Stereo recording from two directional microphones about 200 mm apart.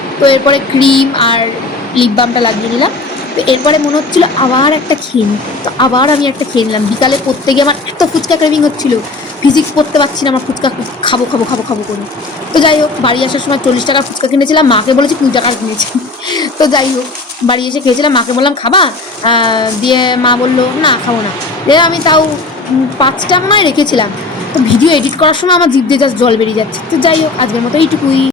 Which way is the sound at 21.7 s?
20° left (ahead or behind).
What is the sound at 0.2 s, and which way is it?
Speech, 25° left (ahead or behind).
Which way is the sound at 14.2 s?
25° left (ahead or behind).